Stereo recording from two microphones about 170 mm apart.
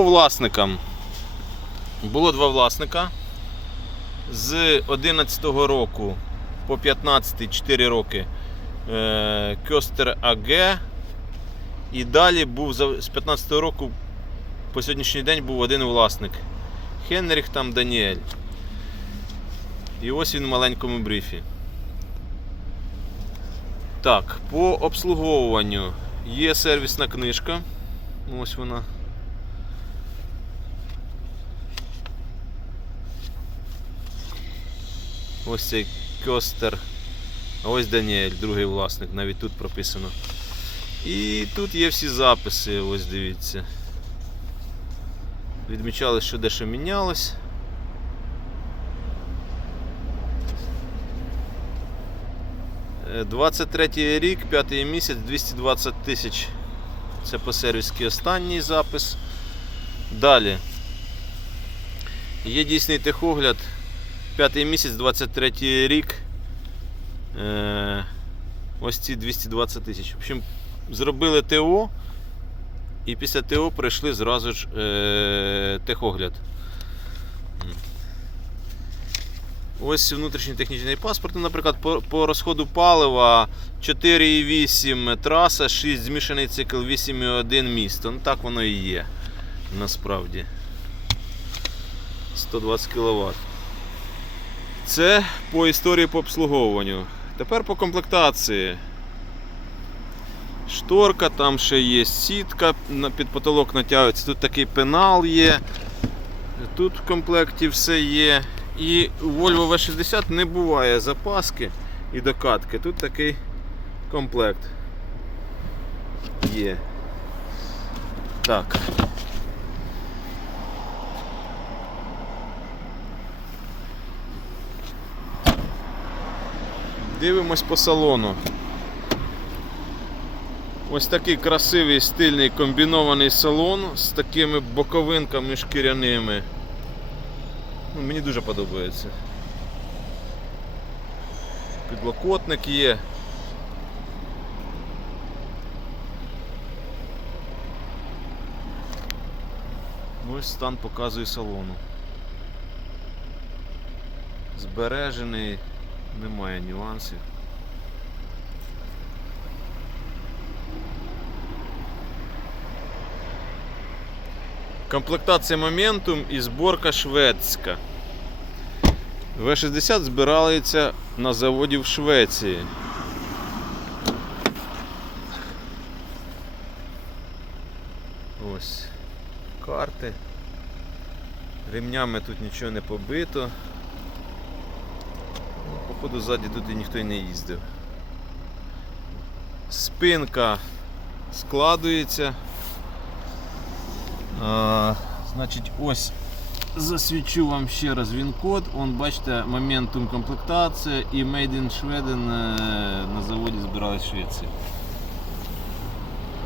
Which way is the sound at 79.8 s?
10° right (ahead or behind).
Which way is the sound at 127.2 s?
15° right (ahead or behind).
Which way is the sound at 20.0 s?
Centre (ahead or behind).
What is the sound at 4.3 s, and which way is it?
Speech, centre (ahead or behind).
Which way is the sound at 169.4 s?
5° right (ahead or behind).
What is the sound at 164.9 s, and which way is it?
Speech, centre (ahead or behind).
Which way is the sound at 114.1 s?
10° left (ahead or behind).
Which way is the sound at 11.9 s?
Centre (ahead or behind).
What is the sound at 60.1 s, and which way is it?
Speech, 5° right (ahead or behind).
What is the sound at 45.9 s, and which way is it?
Speech, centre (ahead or behind).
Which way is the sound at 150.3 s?
5° left (ahead or behind).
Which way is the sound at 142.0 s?
Centre (ahead or behind).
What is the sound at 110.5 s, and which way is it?
Speech, 15° left (ahead or behind).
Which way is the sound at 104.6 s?
5° left (ahead or behind).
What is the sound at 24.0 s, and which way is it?
Speech, 5° right (ahead or behind).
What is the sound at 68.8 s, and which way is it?
Speech, 5° right (ahead or behind).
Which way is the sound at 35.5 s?
5° left (ahead or behind).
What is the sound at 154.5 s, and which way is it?
Speech, centre (ahead or behind).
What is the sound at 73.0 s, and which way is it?
Speech, 10° right (ahead or behind).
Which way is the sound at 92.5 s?
Centre (ahead or behind).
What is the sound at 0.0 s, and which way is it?
Speech, 10° right (ahead or behind).